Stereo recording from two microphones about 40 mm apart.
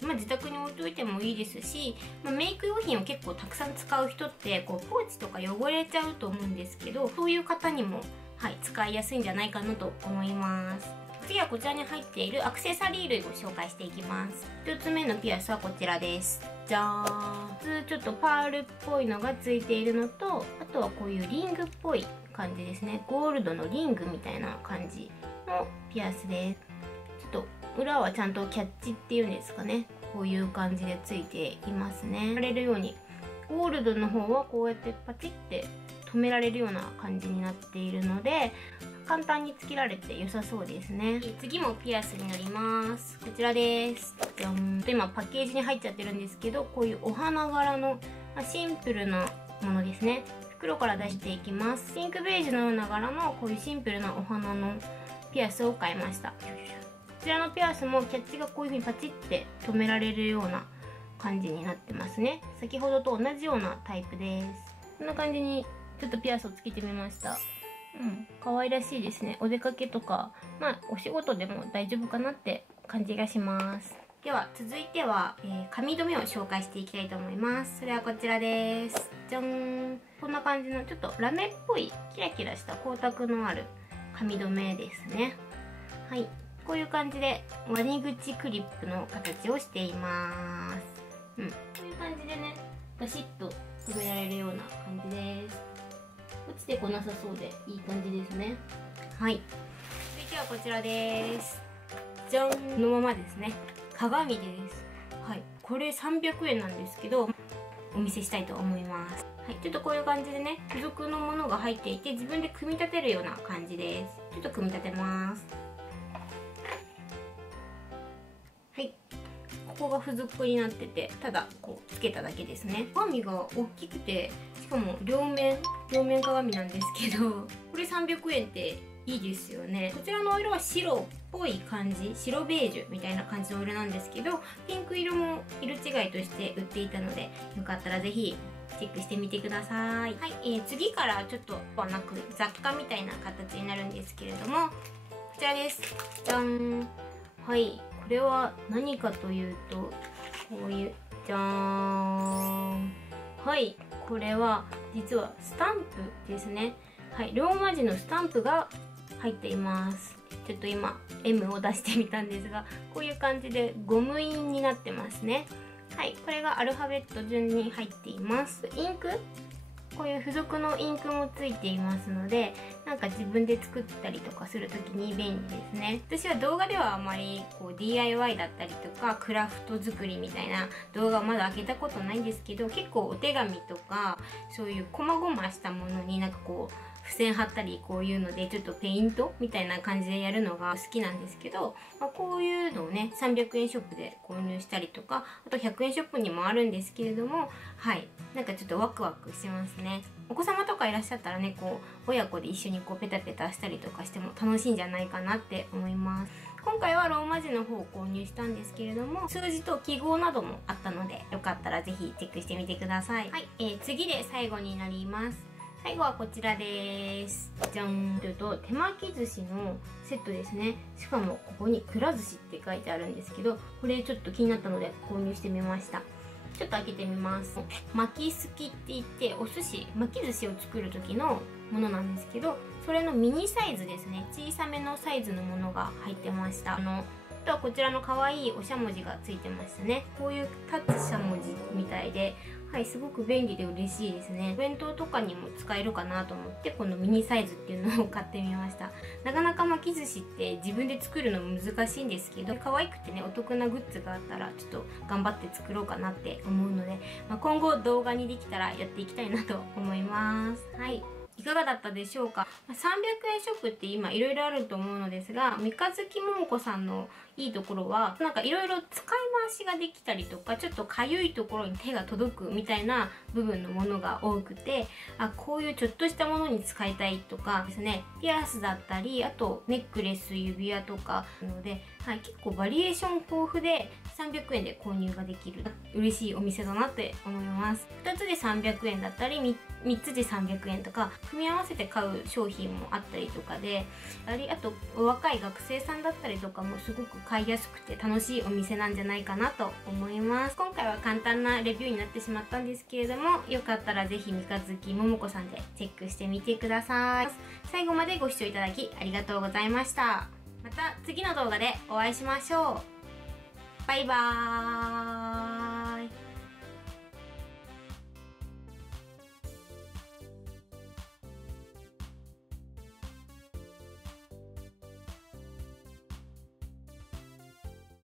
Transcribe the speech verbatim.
まあ、自宅に置いといてもいいですし、まあ、メイク用品を結構たくさん使う人ってこうポーチとか汚れちゃうと思うんですけど、そういう方にも、はい、使いやすいんじゃないかなと思います。次はこちらに入っているアクセサリー類を紹介していきます。ひとつめのピアスはこちらです。じゃーん。普通ちょっとパールっぽいのがついているのと、あとはこういうリングっぽい感じですね。ゴールドのリングみたいな感じのピアスです。ちょっと裏はちゃんとキャッチっていうんですかね。こういう感じでついていますね。られるように。ゴールドの方はこうやってパチって止められるような感じになっているので、簡単につけられて良さそうですね。次もピアスになります。こちらです。じゃん。今パッケージに入っちゃってるんですけど、こういうお花柄の、まあ、シンプルなものですね。袋から出していきます。ピンクベージュのような柄のこういうシンプルなお花のピアスを買いました。こちらのピアスもキャッチがこういう風にパチって止められるような感じになってますね。先ほどと同じようなタイプです。こんな感じにちょっとピアスをつけてみました。うん、可愛らしいですね。お出かけとか、まあお仕事でも大丈夫かなって感じがします。では続いては、えー、髪留めを紹介していきたいと思います。それはこちらです。じゃーん。こんな感じのちょっとラメっぽいキラキラした光沢のある髪留めですね。はい。こういう感じで割り口クリップの形をしています。うん。こういう感じでね、ガシッと留められるような感じです。落ちてこなさそうでいい感じですね。はい。続いてはこちらです。じゃん。このままですね。鏡です。はい。これさんびゃくえんなんですけど、お見せしたいと思います。はい。ちょっとこういう感じでね、付属のものが入っていて、自分で組み立てるような感じです。ちょっと組み立てます。はい。ここが付属になってて、ただこうつけただけですね。鏡が大きくて、しかも両面両面鏡なんですけど、これさんびゃくえんっていいですよね。こちらの色は白っぽい感じ、白ベージュみたいな感じの色なんですけど、ピンク色も色違いとして売っていたので、よかったらぜひチェックしてみてください。はい、えー、次からちょっとはなく雑貨みたいな形になるんですけれども、こちらです。じゃん。はい、これは何かというと、こういう、じゃーん。はい、これは実はスタンプですね。はい、ローマ字のスタンプが入っています。ちょっと今 エム を出してみたんですが、こういう感じでゴム印になってますね。はい、これがアルファベット順に入っています。インク こういう付属のインクもついていますので、なんか自分で作ったりとかする時に便利ですね。私は動画ではあまりこう ディーアイワイ だったりとかクラフト作りみたいな動画をまだ開けたことないんですけど、結構お手紙とかそういう細々したものになんかこう付箋貼ったり、こういうのでちょっとペイントみたいな感じでやるのが好きなんですけど、まあ、こういうのをねさんびゃくえんショップで購入したりとか、あとひゃくえんショップにもあるんですけれども、はいなんかちょっとワクワクしますね。お子様とかいらっしゃったらね、こう親子で一緒にこうペタペタしたりとかしても楽しいんじゃないかなって思います。今回はローマ字の方を購入したんですけれども、数字と記号などもあったので、よかったらぜひチェックしてみてください。はい、えー、次で最後になります。最後はこちらです。じゃんというと、手巻き寿司のセットですね。しかもここにくら寿司って書いてあるんですけど、これちょっと気になったので購入してみました。ちょっと開けてみます。巻きすきって言って、お寿司、巻き寿司を作る時のものなんですけど、それのミニサイズですね。小さめのサイズのものが入ってました。あの、あとはこちらの可愛いおしゃもじがついてましたね。こういうタッチしゃもじみたいで、はい、すごく便利で嬉しいですね。お弁当とかにも使えるかなと思って、このミニサイズっていうのを買ってみました。なかなか巻き寿司って自分で作るの難しいんですけど、可愛くてね、お得なグッズがあったら、ちょっと頑張って作ろうかなって思うので、まあ、今後動画にできたらやっていきたいなと思います。はい。いかがだったでしょうか。さんびゃくえんショップって今いろいろあると思うのですが、三日月桃子さんのいいところは、なんかいろいろ使い回しができたりとか、ちょっとかゆいところに手が届くみたいな部分のものが多くて、あ、こういうちょっとしたものに使いたいとかですね、ピアスだったり、あとネックレス、指輪とかなので、はい、結構バリエーション豊富でさんびゃくえんで購入ができる嬉しいお店だなって思います。ふたつでさんびゃくえんだったり、みっつでさんびゃくえんとか、組み合わせて買う商品もあったりとかで、あとお若い学生さんだったりとかもすごく買いやすくて楽しいお店なんじゃないかなと思います。今回は簡単なレビューになってしまったんですけれども、よかったらぜひ三日月桃子さんでチェックしてみてください。最後までご視聴いただきありがとうございました。また次の動画でお会いしましょう。バイバーイ。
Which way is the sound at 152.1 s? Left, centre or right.
Centre.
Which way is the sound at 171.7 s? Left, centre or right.
Centre.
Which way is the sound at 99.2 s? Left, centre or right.
Right.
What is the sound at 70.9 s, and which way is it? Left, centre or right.
Speech, right.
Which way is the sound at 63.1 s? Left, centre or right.
Centre.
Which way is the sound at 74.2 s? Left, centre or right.
Centre.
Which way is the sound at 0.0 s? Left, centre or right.
Centre.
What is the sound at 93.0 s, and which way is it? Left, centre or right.
Speech, right.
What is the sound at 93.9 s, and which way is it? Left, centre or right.
Speech, centre.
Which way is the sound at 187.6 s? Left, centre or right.
Centre.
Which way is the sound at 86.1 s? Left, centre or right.
Centre.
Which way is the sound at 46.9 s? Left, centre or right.
Centre.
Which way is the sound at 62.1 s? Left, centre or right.
Centre.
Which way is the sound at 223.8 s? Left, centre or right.
Centre.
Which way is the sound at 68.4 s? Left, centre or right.
Right.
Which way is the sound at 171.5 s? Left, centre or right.
Centre.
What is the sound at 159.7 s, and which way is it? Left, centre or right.
A woman's voice, centre.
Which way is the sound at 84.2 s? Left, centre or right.
Right.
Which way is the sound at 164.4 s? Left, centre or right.
Centre.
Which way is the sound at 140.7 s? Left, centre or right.
Centre.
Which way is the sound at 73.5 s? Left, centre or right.
Right.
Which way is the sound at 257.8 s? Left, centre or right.
Centre.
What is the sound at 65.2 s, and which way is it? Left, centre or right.
Speech, right.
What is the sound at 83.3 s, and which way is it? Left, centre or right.
Speech, centre.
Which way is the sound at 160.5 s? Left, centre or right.
Centre.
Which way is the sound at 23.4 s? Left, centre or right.
Centre.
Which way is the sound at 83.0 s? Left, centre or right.
Centre.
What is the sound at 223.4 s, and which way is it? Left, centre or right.
Speech, right.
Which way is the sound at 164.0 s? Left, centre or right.
Centre.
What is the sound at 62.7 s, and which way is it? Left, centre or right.
Speech, right.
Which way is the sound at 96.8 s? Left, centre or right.
Right.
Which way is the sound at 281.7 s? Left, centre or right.
Centre.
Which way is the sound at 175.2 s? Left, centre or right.
Centre.